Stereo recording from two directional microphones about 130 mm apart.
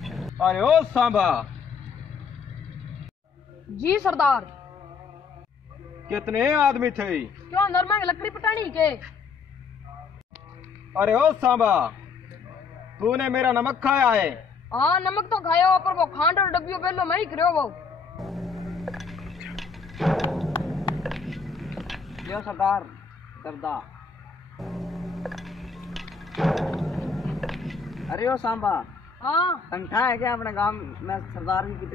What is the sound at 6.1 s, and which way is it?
A man's voice, 10° right (ahead or behind).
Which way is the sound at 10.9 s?
10° right (ahead or behind).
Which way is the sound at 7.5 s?
15° left (ahead or behind).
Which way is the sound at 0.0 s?
Centre (ahead or behind).